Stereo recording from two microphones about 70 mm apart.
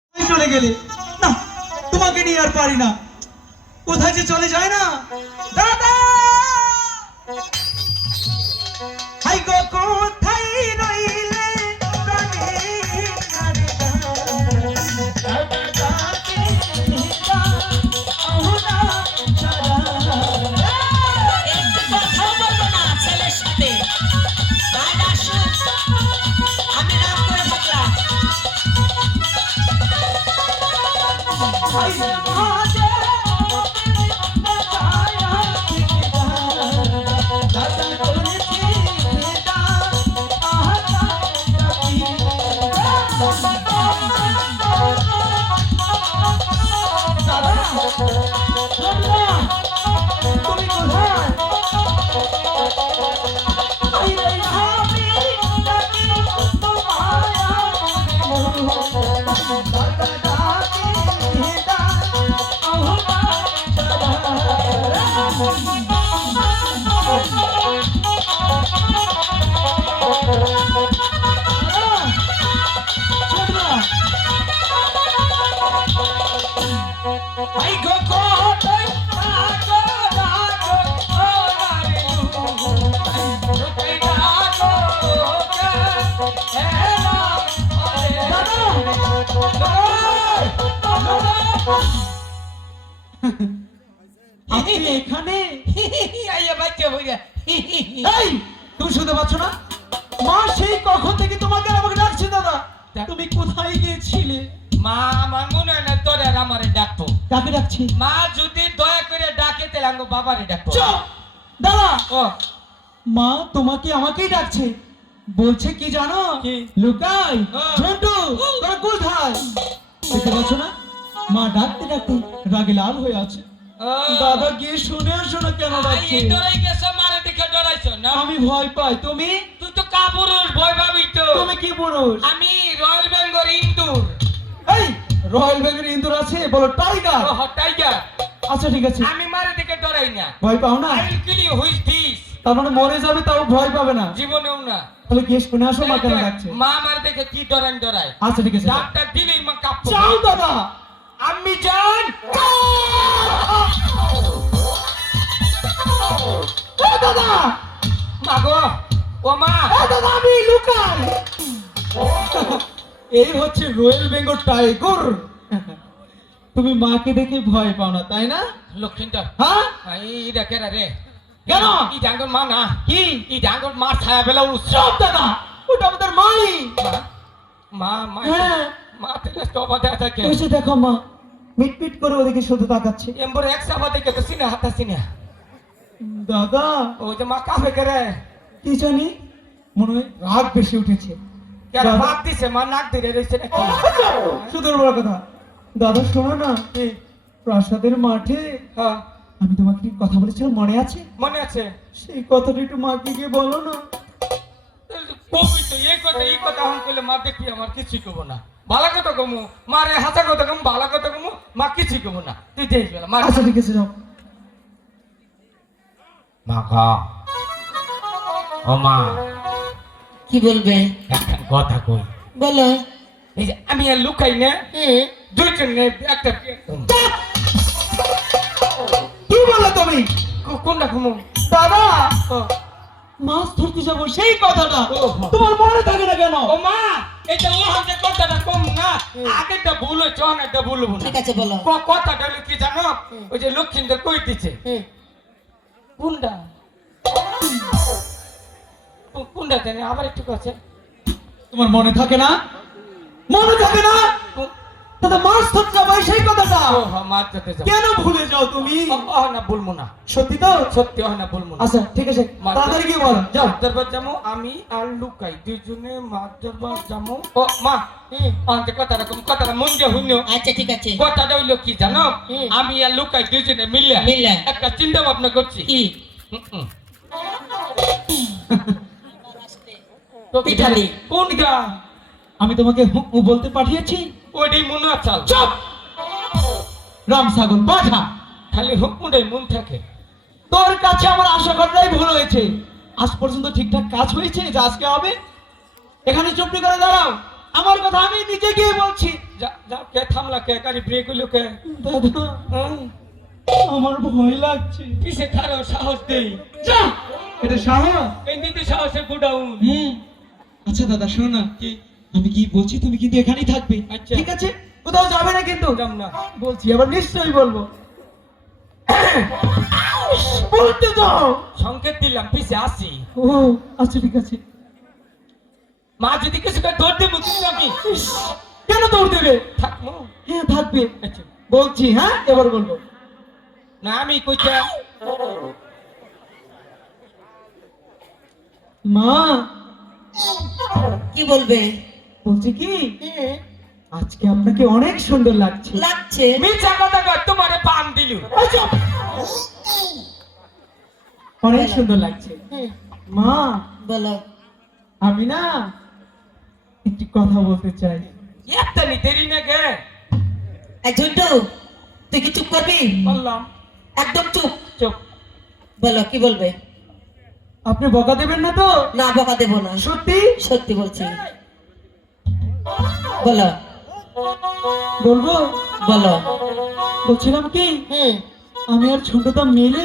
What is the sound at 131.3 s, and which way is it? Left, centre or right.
Speech, right.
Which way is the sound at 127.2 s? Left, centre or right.
Right.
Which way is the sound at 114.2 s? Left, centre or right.
Right.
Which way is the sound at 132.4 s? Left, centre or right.
Left.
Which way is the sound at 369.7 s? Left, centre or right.
Right.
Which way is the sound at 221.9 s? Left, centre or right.
Right.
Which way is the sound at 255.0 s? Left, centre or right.
Right.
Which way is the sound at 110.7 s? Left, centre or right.
Right.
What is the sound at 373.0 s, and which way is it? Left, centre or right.
Music, left.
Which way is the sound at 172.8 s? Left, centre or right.
Right.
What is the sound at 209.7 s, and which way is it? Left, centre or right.
Speech, right.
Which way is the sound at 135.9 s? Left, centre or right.
Right.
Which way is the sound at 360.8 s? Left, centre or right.
Right.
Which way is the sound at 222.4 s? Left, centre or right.
Right.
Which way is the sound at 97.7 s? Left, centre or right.
Left.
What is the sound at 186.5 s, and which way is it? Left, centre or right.
Speech, right.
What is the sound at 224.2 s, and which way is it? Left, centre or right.
Speech, right.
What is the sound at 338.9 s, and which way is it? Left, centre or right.
Speech, right.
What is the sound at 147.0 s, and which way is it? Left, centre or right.
A man's voice, right.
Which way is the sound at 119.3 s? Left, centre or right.
Right.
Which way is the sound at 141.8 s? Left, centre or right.
Right.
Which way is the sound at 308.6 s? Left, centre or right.
Centre.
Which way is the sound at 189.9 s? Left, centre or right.
Right.